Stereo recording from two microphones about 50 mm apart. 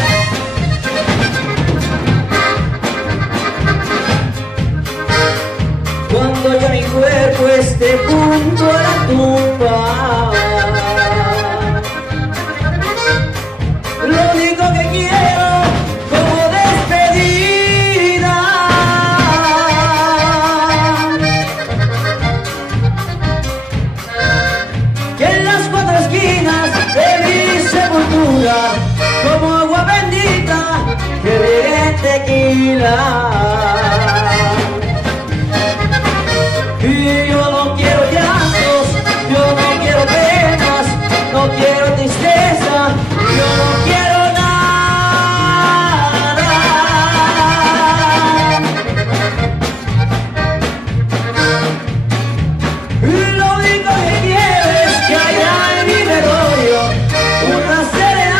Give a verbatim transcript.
Cuando ya mi cuerpo esté junto a la tumba, lo único que quiero como despedida que en las cuatro esquinas de mi sepultura, como agua bendita, que bebe tequila. Y yo no quiero llantos, yo no quiero penas, no quiero tristeza, yo no quiero nada. Y lo único que quiero es que haya en mi velorio una serenata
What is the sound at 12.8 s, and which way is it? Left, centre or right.
Accordion, centre.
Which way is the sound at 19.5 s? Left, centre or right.
Right.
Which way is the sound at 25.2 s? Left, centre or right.
Right.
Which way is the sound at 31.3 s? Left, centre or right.
Centre.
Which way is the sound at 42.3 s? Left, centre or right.
Right.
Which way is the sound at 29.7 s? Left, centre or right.
Right.